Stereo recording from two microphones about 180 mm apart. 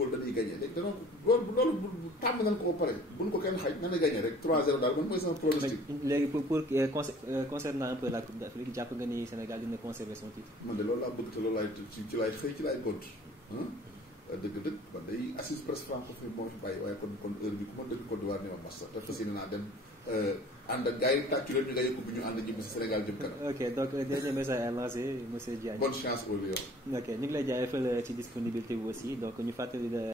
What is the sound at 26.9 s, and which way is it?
A man's voice, 15° right (ahead or behind).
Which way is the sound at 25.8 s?
55° left (ahead or behind).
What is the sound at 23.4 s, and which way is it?
A man's voice, 15° right (ahead or behind).